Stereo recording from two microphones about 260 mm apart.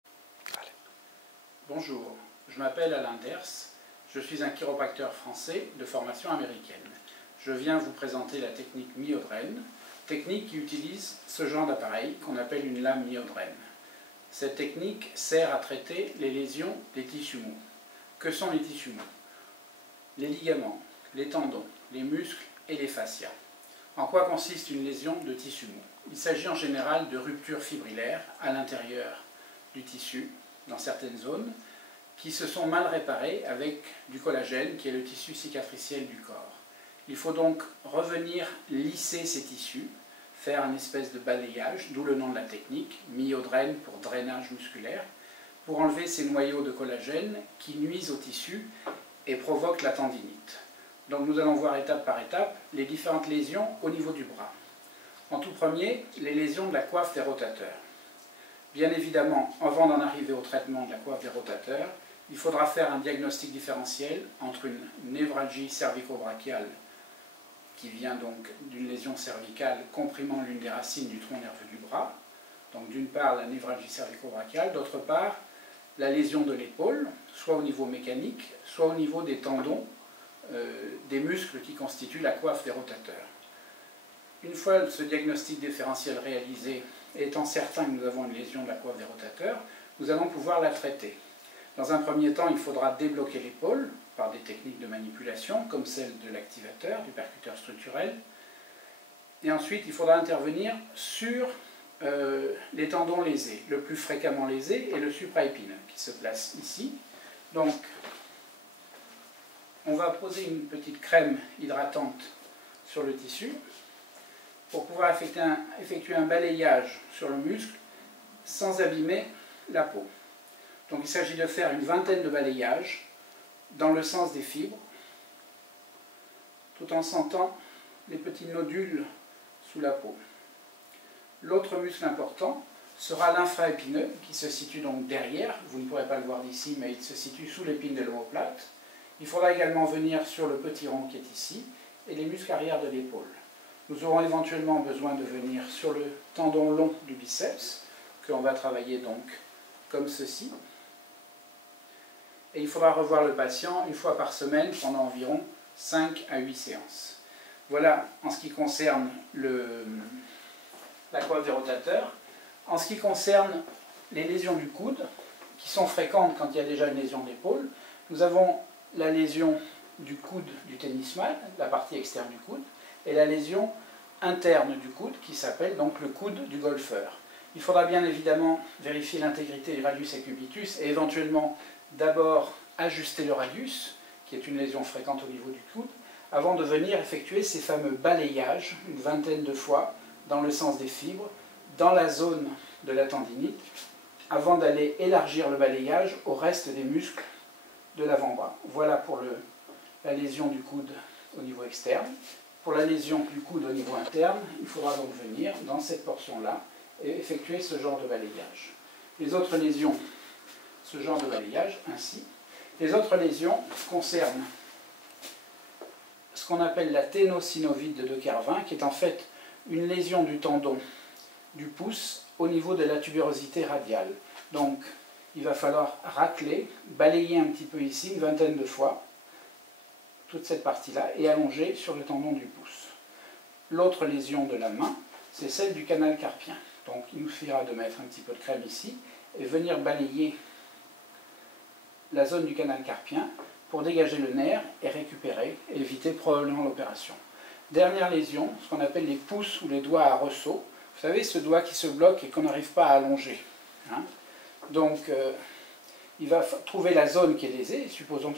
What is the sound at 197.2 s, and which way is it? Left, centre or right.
Speech, centre.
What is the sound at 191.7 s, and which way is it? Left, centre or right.
Speech, centre.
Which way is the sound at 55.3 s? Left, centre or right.
Centre.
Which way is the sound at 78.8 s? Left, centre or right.
Centre.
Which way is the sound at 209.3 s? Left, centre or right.
Centre.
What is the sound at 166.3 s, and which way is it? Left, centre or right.
Speech, right.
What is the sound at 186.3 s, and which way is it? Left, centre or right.
Speech, centre.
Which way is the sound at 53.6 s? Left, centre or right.
Centre.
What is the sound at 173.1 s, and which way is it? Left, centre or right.
Speech, centre.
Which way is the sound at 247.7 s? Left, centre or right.
Centre.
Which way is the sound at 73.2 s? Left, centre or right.
Centre.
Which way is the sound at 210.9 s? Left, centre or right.
Centre.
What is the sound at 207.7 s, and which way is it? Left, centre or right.
Speech, centre.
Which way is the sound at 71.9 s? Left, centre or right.
Centre.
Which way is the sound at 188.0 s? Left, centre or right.
Centre.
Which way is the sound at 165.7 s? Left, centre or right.
Centre.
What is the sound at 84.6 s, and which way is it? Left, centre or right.
Speech, centre.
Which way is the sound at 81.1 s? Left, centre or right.
Centre.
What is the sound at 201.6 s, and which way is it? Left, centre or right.
Speech, centre.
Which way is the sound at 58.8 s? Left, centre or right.
Centre.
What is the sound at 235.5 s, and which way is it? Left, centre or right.
Speech, centre.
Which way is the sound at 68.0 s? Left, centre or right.
Centre.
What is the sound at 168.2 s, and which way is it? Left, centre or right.
Speech, centre.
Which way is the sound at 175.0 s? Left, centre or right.
Right.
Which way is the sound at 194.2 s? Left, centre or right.
Centre.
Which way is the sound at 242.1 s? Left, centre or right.
Centre.